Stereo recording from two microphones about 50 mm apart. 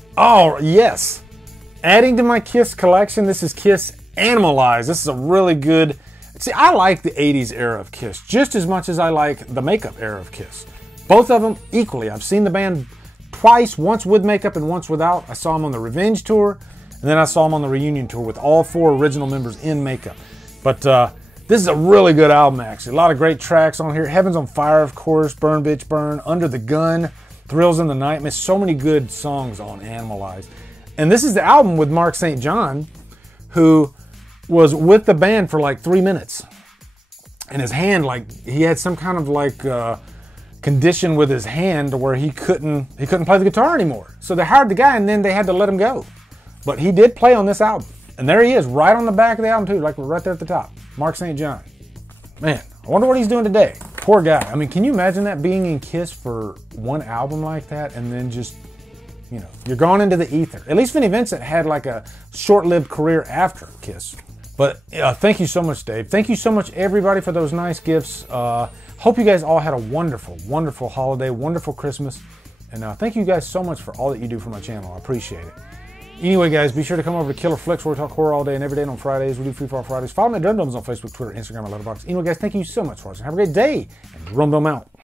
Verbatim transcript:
Oh, yes. Adding to my Kiss collection, this is Kiss Animalize. This is a really good... See, I like the eighties era of Kiss just as much as I like the makeup era of Kiss. Both of them equally. I've seen the band twice, once with makeup and once without. I saw them on the Revenge tour, and then I saw them on the reunion tour with all four original members in makeup. But uh, this is a really good album, actually. A lot of great tracks on here. Heaven's on Fire, of course. Burn Bitch Burn. Under the Gun. Thrills in the Night. There's so many good songs on Animalize. And this is the album with Mark Saint John, who was with the band for like three minutes. And his hand, like, he had some kind of like uh, condition with his hand where he couldn't, he couldn't play the guitar anymore. So they hired the guy and then they had to let him go. But he did play on this album. And there he is, right on the back of the album too, like right there at the top. Mark Saint John. Man, I wonder what he's doing today. Poor guy. I mean, can you imagine that, being in Kiss for one album like that and then just, you know, you're gone into the ether. At least Vinnie Vincent had like a short-lived career after Kiss. But uh, thank you so much, Dave. Thank you so much, everybody, for those nice gifts. Uh, hope you guys all had a wonderful, wonderful holiday, wonderful Christmas. And uh, thank you guys so much for all that you do for my channel. I appreciate it. Anyway, guys, be sure to come over to Killer Flicks, where we talk horror all day and every day. And on Fridays, we do Free Fall Fridays. Follow me at Drum Domes on Facebook, Twitter, Instagram, and Letterboxd. Anyway, guys, thank you so much for watching. Have a great day, and Drum Dome out.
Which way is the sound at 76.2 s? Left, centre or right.
Right.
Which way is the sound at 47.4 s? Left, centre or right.
Right.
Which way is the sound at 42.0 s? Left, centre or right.
Right.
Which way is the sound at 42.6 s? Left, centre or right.
Right.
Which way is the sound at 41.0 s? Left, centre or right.
Right.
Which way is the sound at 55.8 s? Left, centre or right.
Right.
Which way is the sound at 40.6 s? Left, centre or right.
Right.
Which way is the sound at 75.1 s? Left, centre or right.
Right.